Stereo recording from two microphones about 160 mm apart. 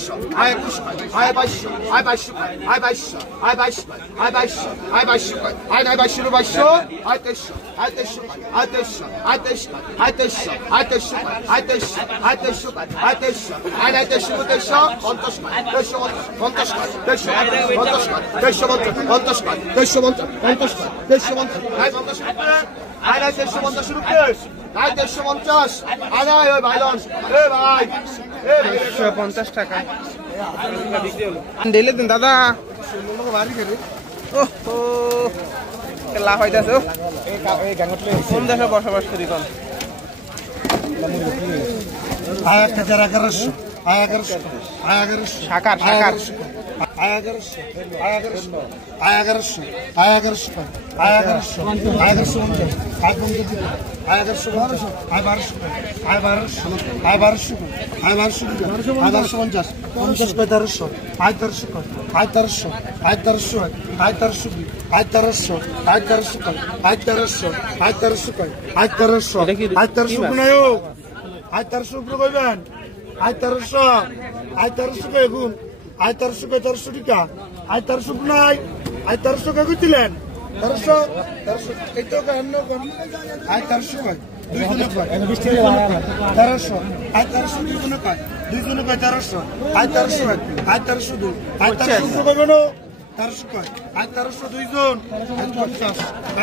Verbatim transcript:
二百五十块，二百十，二百十块，二百十，二百十块，二百十，二百十块，二百十六百十，二百十，二百十块，二百十，二百十块，二百十，二百十块，二百十，二百十块，二百十，二百十五দেড়শো পঞ্চাশ块，দেড়শো পঞ্চাশ块, দেড়শো পঞ্চাশ块, দেড়শো পঞ্চাশ块, দেড়শো পঞ্চাশ块, দেড়শো পঞ্চাশ, আয় পঞ্চাশ块, আয় দেড়শো পঞ্চাশ রুপিস, আয় দেড়শো পঞ্চাশ, আয় ওই ভাইলন, এ ভাই, এ একশো পঞ্চাশ টাকা ঢেলে দিন দাদা। ও লাভ হইতাছে কোন দেশে বসবাস করি কোন আয় এক হাজার এগারোশো, আয় এগারোশো, আয় এগারোশো, সাকার সাকার, আয় এগারোশো, আয় এগারোশো, আয় এগারোশো, আয় এগারোশো, আয় এগারোশো, আয় এগারোশো পঞ্চাশ, আয় পঞ্চাশ, আয় এগারোশো বারোশো, আয় বারোশো, আয় বারোশো, আয় বারোশো, আয় বারোশো, আয় বারোশো পঞ্চাশ, পঞ্চাশ কয় তেরোশো, আয় তেরোশো কয়, আয় তেরোশো, আয় তেরোশো, আয় তেরোশো, আয় তেরোশো, আয় তেরোশো কয়, আয় তেরোশো, আয় তেরোশো কয়, আয় তেরোশো, আয় তেরোশো নাই আয় তেরোশো উপরে কইবেন, আয় তেরোশো, আয় তেরোশো কয় গুণ, আয় তেরোশো কয় তেরোশো টিকা, আয় তেরোশো নাই, আয় তেরোশো কয় কইছিলেন, তেরোশো, তেরোশো এইটাও কেন কম, আয় তেরোশো কয়, দুই গুণ কয়, তেরোশো, আয় তেরোশো দুই গুণ কয়, দুই গুণ কয় তেরোশো, আয় তেরোশো, আয় তেরোশো দুই, আয় তেরোশো উপরে কইবেন, তেরোশো কয়, আয় তেরোশো দুই গুণ, পঞ্চাশ।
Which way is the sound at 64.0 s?
50° left (ahead or behind).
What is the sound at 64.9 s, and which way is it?
Speech, 65° left (ahead or behind).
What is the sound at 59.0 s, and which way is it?
A man's voice, 50° left (ahead or behind).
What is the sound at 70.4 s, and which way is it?
A man's voice, 45° left (ahead or behind).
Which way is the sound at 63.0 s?
60° left (ahead or behind).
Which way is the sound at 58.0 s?
60° left (ahead or behind).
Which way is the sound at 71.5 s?
55° left (ahead or behind).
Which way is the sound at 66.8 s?
70° left (ahead or behind).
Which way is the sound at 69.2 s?
20° left (ahead or behind).